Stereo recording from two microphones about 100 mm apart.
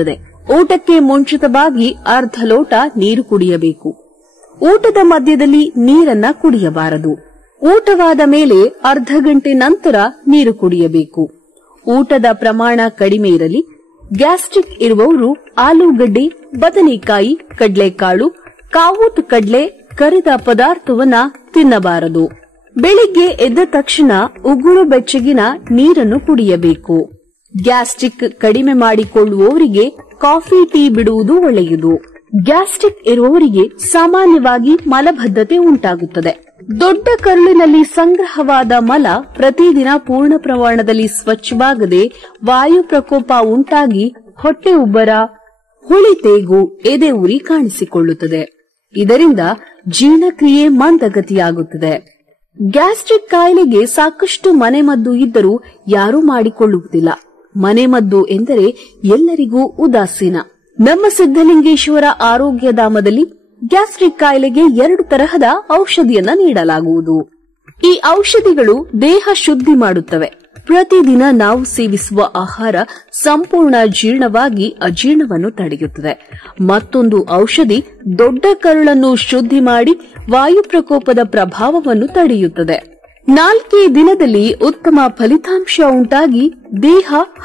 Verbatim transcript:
ಊಟಕ್ಕೆ ಮುಂಚಿತವಾಗಿ ಅರ್ಧ ಲೋಟ ನೀರು ಕುಡಿಯಬೇಕು. ಊಟದ ಮಧ್ಯದಲ್ಲಿ ನೀರನ್ನ ಕುಡಿಯಬಾರದು. ಊಟವಾದ ಮೇಲೆ ಅರ್ಧ ಗಂಟೆ ನಂತರ ನೀರು ಕುಡಿಯಬೇಕು. ಊಟದ ಪ್ರಮಾಣ ಕಡಿಮೆ ಇರಲಿ. ಗ್ಯಾಸ್ಟ್ರಿಕ್ ಇರುವವರು ಆಲೂಗಡ್ಡೆ, ಬದನೆಕಾಯಿ, ಕಡ್ಲೆಕಾಳು, ಕಾವೂತು ಕಡ್ಲೆ, ಕರಿದ ಪದಾರ್ಥವನ್ನ ತಿನ್ನಬಾರದು. ಬೆಳಿಗ್ಗೆ ಎದ್ದ ತಕ್ಷಣ ಉಗುರು ಬೆಚ್ಚಗಿನ ನೀರನ್ನು ಕುಡಿಯಬೇಕು. ಗ್ಯಾಸ್ಟ್ರಿಕ್ ಕಡಿಮೆ ಮಾಡಿಕೊಳ್ಳುವವರಿಗೆ ಕಾಫಿ, ಟೀ ಬಿಡುವುದು ಒಳ್ಳೆಯದು. ಗ್ಯಾಸ್ಟ್ರಿಕ್ ಇರುವವರಿಗೆ ಸಾಮಾನ್ಯವಾಗಿ ಮಲಬದ್ಧತೆ ಉಂಟಾಗುತ್ತದೆ. ದೊಡ್ಡ ಕರುಳಿನಲ್ಲಿ ಸಂಗ್ರಹವಾದ ಮಲ ಪ್ರತಿದಿನ ಪೂರ್ಣ ಪ್ರಮಾಣದಲ್ಲಿ ಸ್ವಚ್ಛವಾಗದೆ ವಾಯು ಪ್ರಕೋಪ ಉಂಟಾಗಿ ಹೊಟ್ಟೆ ಉಬ್ಬರ, ಹುಳಿತೇಗು, ಎದೆ ಉರಿ ಕಾಣಿಸಿಕೊಳ್ಳುತ್ತದೆ. ಇದರಿಂದ ಜೀರ್ಣಕ್ರಿಯೆ ಮಂದಗತಿಯಾಗುತ್ತದೆ. ಗ್ಯಾಸ್ಟ್ರಿಕ್ ಕಾಯಿಲೆಗೆ ಸಾಕಷ್ಟು ಮನೆಮದ್ದು ಇದ್ದರೂ ಯಾರೂ ಮಾಡಿಕೊಳ್ಳುವುದಿಲ್ಲ. ಮನೆಮದ್ದು ಎಂದರೆ ಎಲ್ಲರಿಗೂ ಉದಾಸೀನ. ನಮ್ಮ ಸಿದ್ದಲಿಂಗೇಶ್ವರ ಆರೋಗ್ಯಧಾಮದಲ್ಲಿ ಗ್ಯಾಸ್ಟ್ರಿಕ್ ಕಾಯಿಲೆಗೆ ಎರಡು ತರಹದ ಔಷಧಿಯನ್ನ ನೀಡಲಾಗುವುದು. ಈ ಔಷಧಿಗಳು ದೇಹ ಶುದ್ಧಿ ಮಾಡುತ್ತವೆ. ಪ್ರತಿದಿನ ನಾವು ಸೇವಿಸುವ ಆಹಾರ ಸಂಪೂರ್ಣ ಜೀರ್ಣವಾಗಿ ಅಜೀರ್ಣವನ್ನು ತಡೆಯುತ್ತದೆ. ಮತ್ತೊಂದು ಔಷಧಿ ದೊಡ್ಡ ಕರುಳನ್ನು ಶುದ್ಧಿ ಮಾಡಿ ವಾಯು ಪ್ರಕೋಪದ ಪ್ರಭಾವವನ್ನು ತಡೆಯುತ್ತದೆ. ನಾಲ್ಕೇ ದಿನದಲ್ಲಿ ಉತ್ತಮ ಫಲಿತಾಂಶ ಉಂಟಾಗಿ ದೇಹ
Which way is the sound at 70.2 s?
10° left (ahead or behind).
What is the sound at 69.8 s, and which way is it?
A woman's voice, 30° left (ahead or behind).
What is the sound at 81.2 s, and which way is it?
A woman's voice, 20° left (ahead or behind).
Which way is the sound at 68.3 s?
10° left (ahead or behind).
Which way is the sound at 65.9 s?
5° left (ahead or behind).